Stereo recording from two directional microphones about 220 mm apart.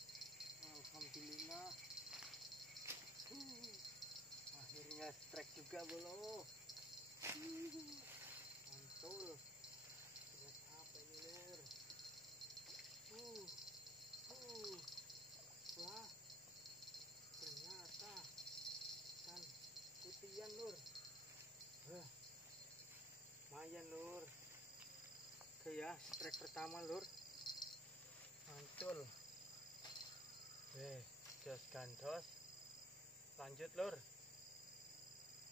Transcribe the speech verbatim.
Alhamdulillah. Uh, akhirnya strike juga bolo. Uh, mantul. Lihat apa ini ler? Uh, uh, wah, ternyata kan putihan lur. Uh, lumayan lur. Oke ya, strike pertama lur. Mantul. Eh, jos gandos. Lanjut lur.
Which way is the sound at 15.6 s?
Centre (ahead or behind).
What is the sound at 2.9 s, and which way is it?
Cricket, 10° right (ahead or behind).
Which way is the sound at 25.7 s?
5° left (ahead or behind).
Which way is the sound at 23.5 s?
5° right (ahead or behind).